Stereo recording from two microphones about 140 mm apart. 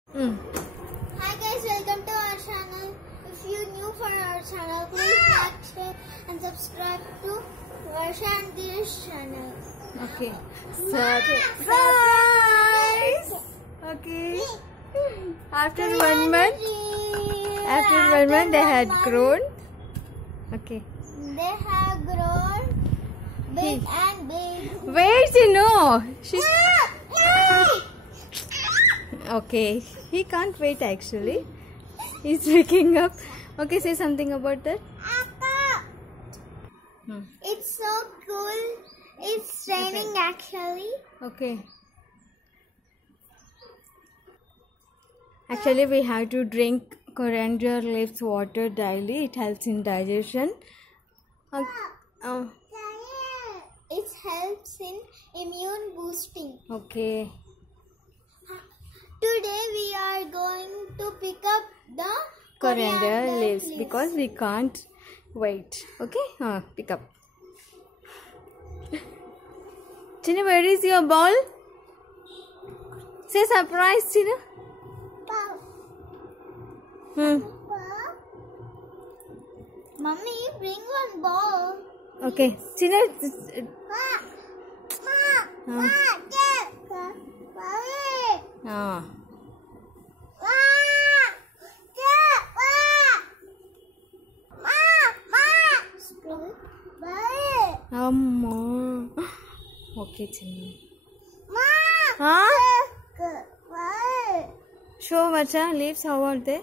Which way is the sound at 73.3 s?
Centre (ahead or behind).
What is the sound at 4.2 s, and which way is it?
Child singing, 30° right (ahead or behind).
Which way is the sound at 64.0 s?
10° left (ahead or behind).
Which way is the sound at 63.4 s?
10° left (ahead or behind).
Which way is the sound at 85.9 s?
25° right (ahead or behind).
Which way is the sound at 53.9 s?
25° right (ahead or behind).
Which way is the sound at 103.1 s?
5° left (ahead or behind).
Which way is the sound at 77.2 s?
15° right (ahead or behind).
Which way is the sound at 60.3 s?
40° right (ahead or behind).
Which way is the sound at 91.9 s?
20° right (ahead or behind).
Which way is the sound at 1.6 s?
25° right (ahead or behind).